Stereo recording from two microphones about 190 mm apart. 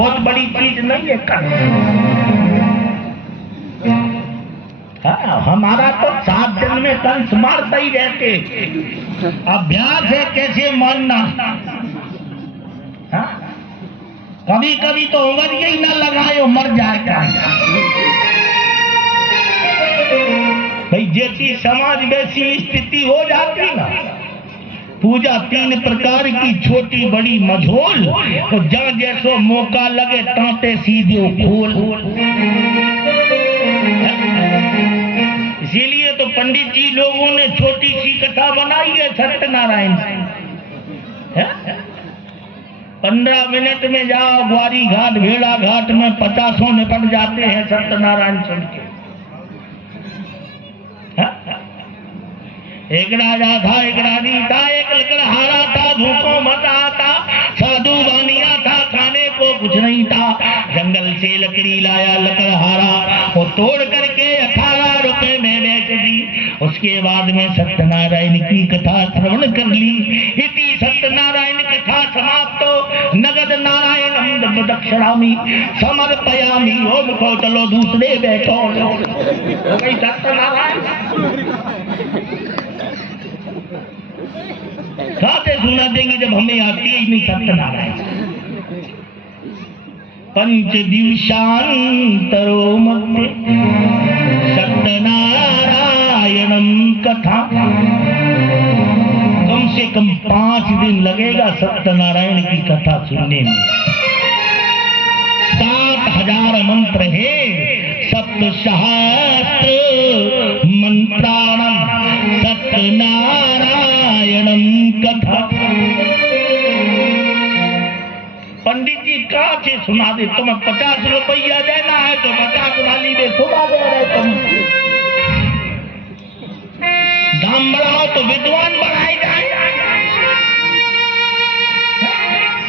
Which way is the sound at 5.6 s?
75° left (ahead or behind).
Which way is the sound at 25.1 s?
45° left (ahead or behind).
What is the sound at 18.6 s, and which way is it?
Music, 40° left (ahead or behind).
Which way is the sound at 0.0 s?
55° left (ahead or behind).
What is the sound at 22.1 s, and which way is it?
A man's voice, 45° left (ahead or behind).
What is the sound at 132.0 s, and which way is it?
Music, 55° left (ahead or behind).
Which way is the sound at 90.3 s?
50° left (ahead or behind).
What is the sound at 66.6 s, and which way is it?
A man's voice, 55° left (ahead or behind).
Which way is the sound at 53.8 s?
55° left (ahead or behind).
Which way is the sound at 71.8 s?
50° left (ahead or behind).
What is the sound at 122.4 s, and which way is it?
Speech, 55° left (ahead or behind).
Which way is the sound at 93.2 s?
55° left (ahead or behind).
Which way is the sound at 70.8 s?
50° left (ahead or behind).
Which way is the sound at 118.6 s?
55° left (ahead or behind).